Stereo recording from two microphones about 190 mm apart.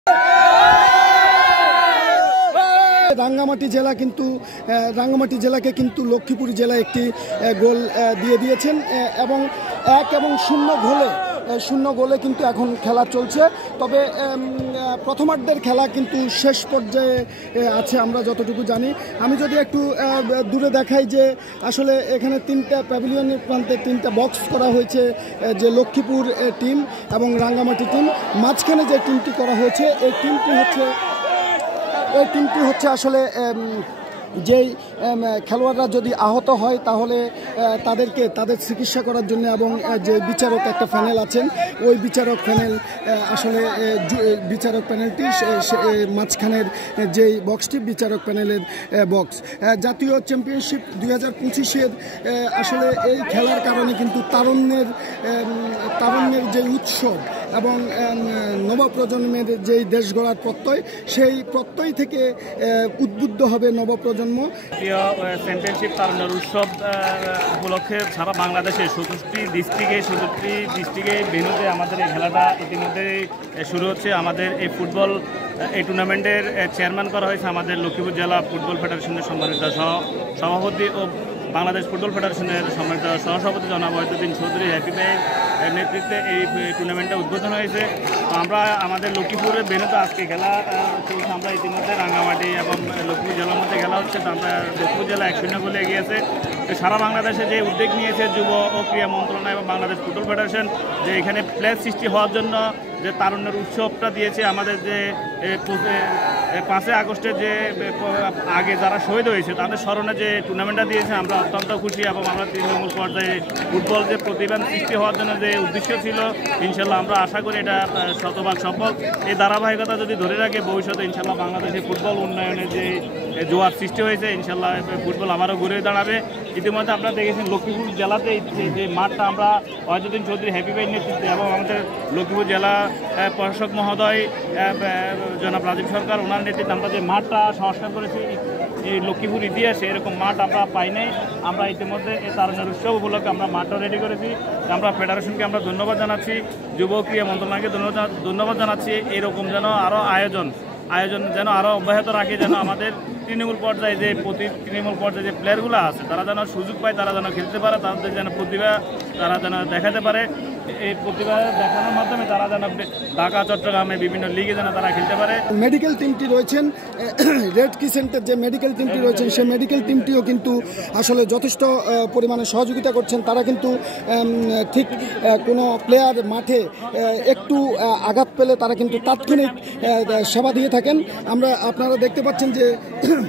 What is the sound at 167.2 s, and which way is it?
Speech, 55° right (ahead or behind).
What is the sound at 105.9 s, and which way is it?
Speech, 60° right (ahead or behind).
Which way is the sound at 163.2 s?
5° left (ahead or behind).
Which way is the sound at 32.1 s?
25° right (ahead or behind).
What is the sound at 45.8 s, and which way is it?
Speech, 65° right (ahead or behind).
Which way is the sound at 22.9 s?
40° right (ahead or behind).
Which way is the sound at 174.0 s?
40° right (ahead or behind).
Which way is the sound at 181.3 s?
45° right (ahead or behind).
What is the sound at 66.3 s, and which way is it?
Speech, 60° right (ahead or behind).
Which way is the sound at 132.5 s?
5° left (ahead or behind).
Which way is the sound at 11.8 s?
25° right (ahead or behind).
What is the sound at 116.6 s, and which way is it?
Speech, centre (ahead or behind).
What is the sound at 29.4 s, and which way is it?
Speech, 60° right (ahead or behind).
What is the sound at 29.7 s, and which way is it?
Speech, 35° right (ahead or behind).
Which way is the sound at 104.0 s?
Centre (ahead or behind).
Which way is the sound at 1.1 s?
60° right (ahead or behind).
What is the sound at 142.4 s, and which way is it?
Speech, 10° left (ahead or behind).